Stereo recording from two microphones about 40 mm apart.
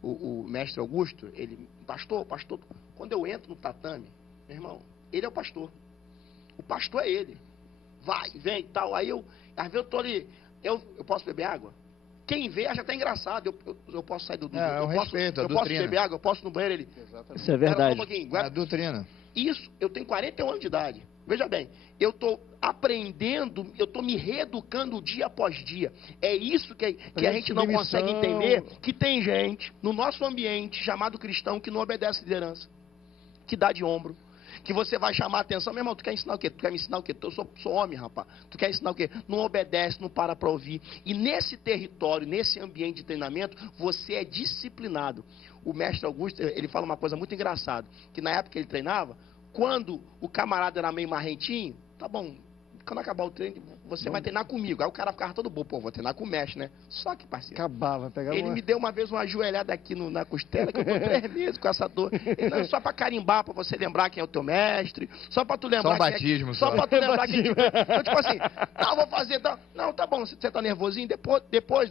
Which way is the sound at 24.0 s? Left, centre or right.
Right.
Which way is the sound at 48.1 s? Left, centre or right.
Centre.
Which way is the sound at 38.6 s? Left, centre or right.
Right.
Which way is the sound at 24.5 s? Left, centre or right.
Right.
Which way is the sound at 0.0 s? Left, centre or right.
Centre.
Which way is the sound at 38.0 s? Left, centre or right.
Centre.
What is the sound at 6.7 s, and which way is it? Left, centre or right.
Speech, right.